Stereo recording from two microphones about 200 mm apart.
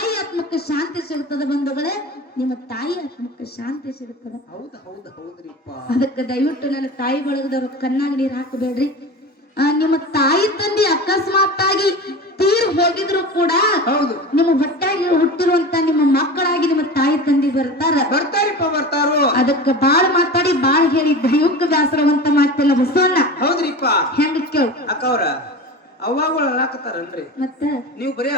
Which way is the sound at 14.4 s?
50° left (ahead or behind).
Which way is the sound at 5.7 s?
50° left (ahead or behind).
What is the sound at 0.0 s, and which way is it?
A woman's voice, 50° left (ahead or behind).